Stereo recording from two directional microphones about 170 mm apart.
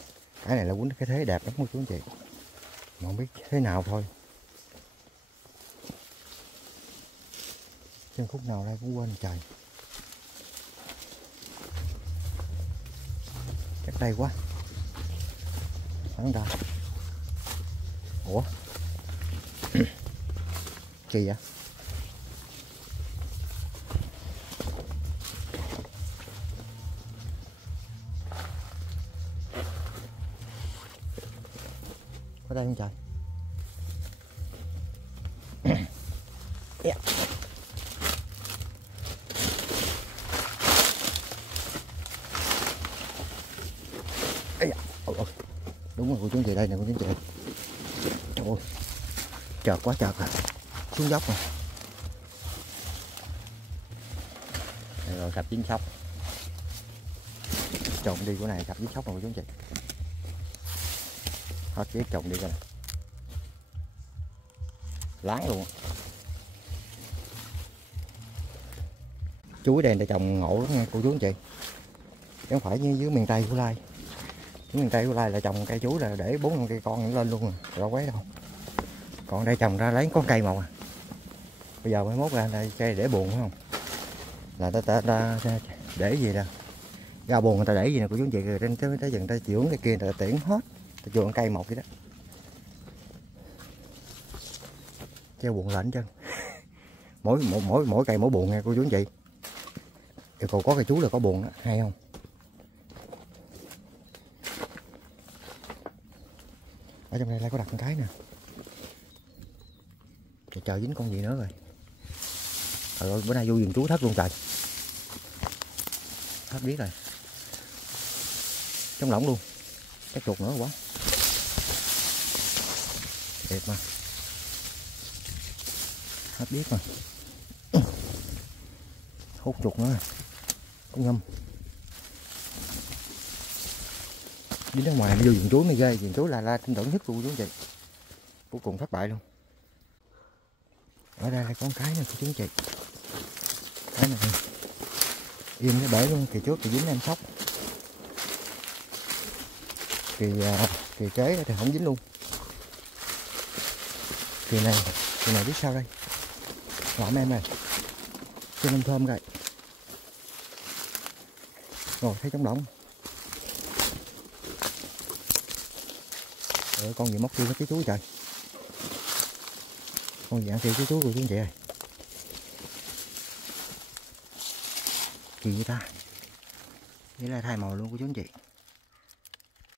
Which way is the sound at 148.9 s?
20° right (ahead or behind).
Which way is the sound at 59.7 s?
90° right.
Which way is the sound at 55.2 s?
10° right (ahead or behind).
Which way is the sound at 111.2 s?
Centre (ahead or behind).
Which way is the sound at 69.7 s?
40° right (ahead or behind).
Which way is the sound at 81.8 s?
15° right (ahead or behind).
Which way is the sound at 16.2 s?
30° right (ahead or behind).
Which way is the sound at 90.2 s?
20° right (ahead or behind).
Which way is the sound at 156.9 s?
25° right (ahead or behind).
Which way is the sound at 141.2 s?
10° right (ahead or behind).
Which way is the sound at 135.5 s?
35° left (ahead or behind).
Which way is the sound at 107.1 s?
20° right (ahead or behind).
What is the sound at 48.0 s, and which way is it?
Boat, 40° right (ahead or behind).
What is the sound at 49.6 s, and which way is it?
Speech, 15° right (ahead or behind).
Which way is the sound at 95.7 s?
15° right (ahead or behind).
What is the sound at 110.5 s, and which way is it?
Speech, 25° right (ahead or behind).